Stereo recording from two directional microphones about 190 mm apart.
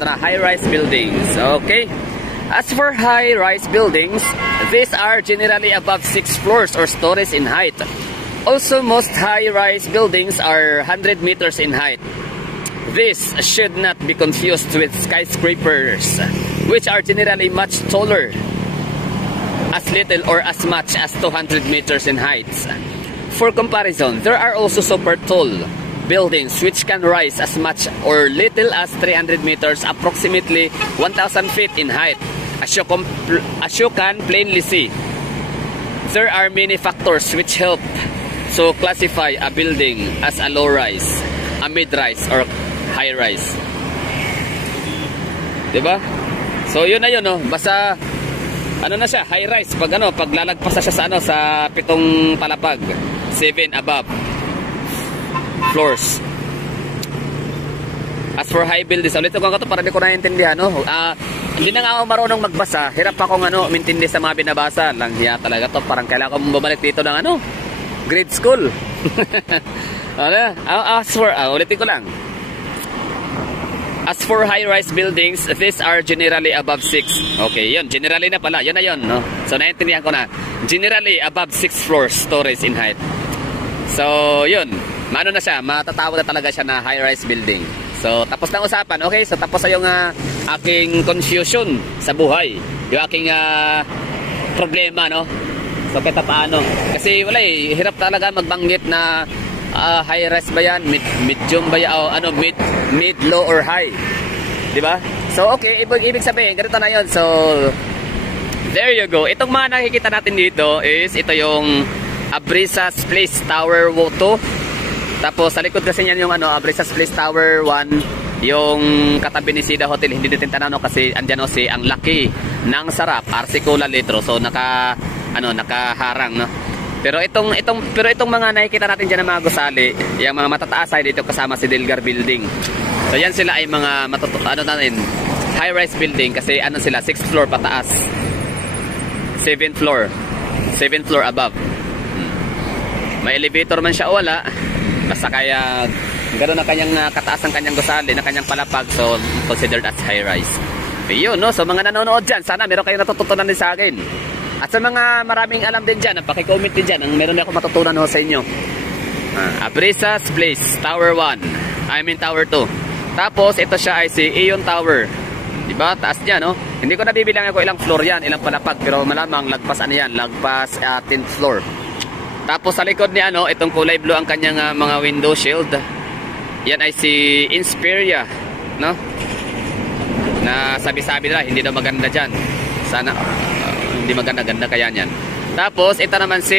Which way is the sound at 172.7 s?
5° left (ahead or behind).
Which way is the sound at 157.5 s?
15° left (ahead or behind).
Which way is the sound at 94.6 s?
30° left (ahead or behind).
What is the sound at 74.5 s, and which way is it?
Speech, 25° left (ahead or behind).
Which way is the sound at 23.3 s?
25° left (ahead or behind).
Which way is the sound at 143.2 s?
5° left (ahead or behind).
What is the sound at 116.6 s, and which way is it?
Speech, 15° left (ahead or behind).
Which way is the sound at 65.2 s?
25° left (ahead or behind).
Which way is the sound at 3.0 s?
20° left (ahead or behind).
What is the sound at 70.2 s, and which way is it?
Speech, 20° left (ahead or behind).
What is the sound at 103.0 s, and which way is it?
Speech, 20° left (ahead or behind).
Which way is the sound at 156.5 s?
45° left (ahead or behind).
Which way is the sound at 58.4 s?
30° left (ahead or behind).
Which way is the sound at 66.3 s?
5° left (ahead or behind).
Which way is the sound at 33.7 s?
30° left (ahead or behind).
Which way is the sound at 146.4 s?
15° right (ahead or behind).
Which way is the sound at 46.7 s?
35° left (ahead or behind).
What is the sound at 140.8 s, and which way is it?
Speech, 5° left (ahead or behind).